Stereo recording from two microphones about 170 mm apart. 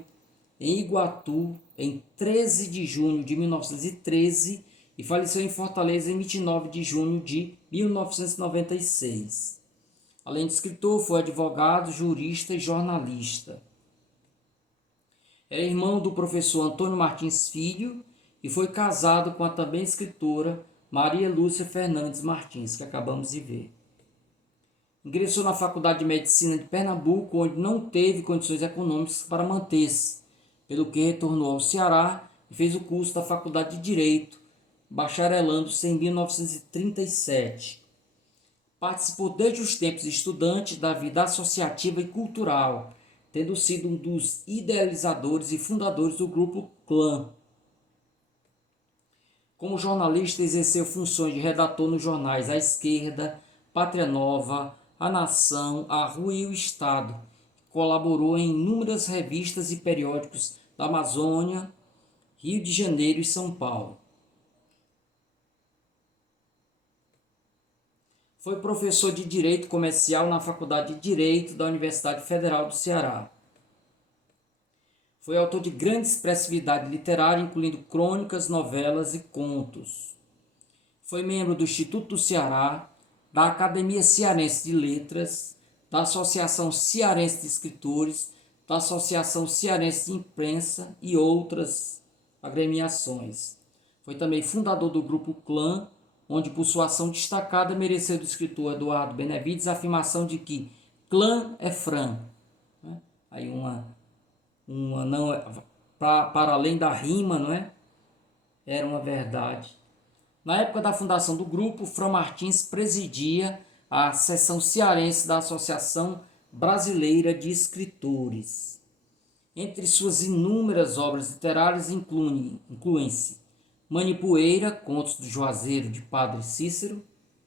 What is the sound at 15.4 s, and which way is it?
Speech, 35° left (ahead or behind).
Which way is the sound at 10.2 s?
35° left (ahead or behind).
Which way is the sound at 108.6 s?
45° left (ahead or behind).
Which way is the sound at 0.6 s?
45° left (ahead or behind).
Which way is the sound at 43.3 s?
40° left (ahead or behind).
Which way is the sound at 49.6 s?
35° left (ahead or behind).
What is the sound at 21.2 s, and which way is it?
Speech, 45° left (ahead or behind).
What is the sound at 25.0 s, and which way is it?
Speech, 40° left (ahead or behind).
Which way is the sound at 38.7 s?
35° left (ahead or behind).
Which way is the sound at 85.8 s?
35° left (ahead or behind).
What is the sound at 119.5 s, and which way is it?
A woman's voice, 35° left (ahead or behind).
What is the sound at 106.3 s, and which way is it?
A woman's voice, 40° left (ahead or behind).